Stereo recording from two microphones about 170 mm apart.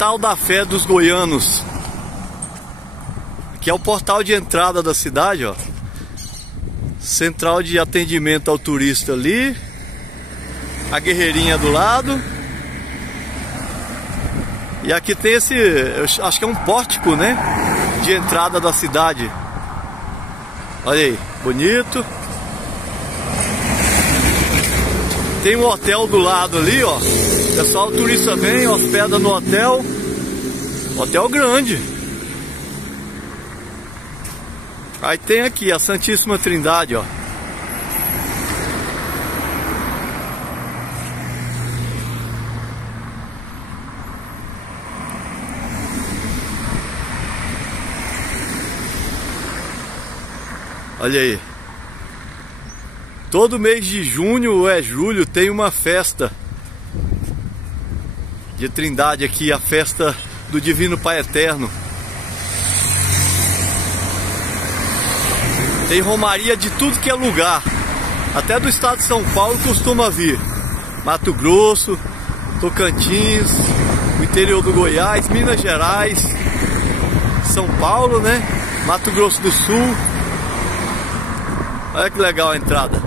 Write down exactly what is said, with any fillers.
Portal da Fé dos Goianos. Aqui é o portal de entrada da cidade, ó. Central de atendimento ao turista ali. A Guerreirinha do lado. E aqui tem esse, eu acho que é um pórtico, né? De entrada da cidade. Olha aí, bonito. Tem um hotel do lado ali, ó. Pessoal, o turista vem, hospeda no hotel. Hotel grande. Aí tem aqui a Santíssima Trindade, ó. Olha aí. Todo mês de junho ou é julho tem uma festa de Trindade aqui, a festa do Divino Pai Eterno. Tem romaria de tudo que é lugar. Até do estado de São Paulo costuma vir. Mato Grosso, Tocantins, o interior do Goiás, Minas Gerais, São Paulo, né? Mato Grosso do Sul. Olha que legal a entrada.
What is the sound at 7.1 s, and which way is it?
Speech, centre (ahead or behind).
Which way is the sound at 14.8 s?
5° right (ahead or behind).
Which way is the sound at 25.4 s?
5° right (ahead or behind).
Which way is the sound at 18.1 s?
5° right (ahead or behind).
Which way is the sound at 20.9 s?
5° right (ahead or behind).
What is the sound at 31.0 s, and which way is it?
Speech, 5° right (ahead or behind).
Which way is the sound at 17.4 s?
55° right (ahead or behind).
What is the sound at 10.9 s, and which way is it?
Speech, centre (ahead or behind).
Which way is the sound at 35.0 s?
5° right (ahead or behind).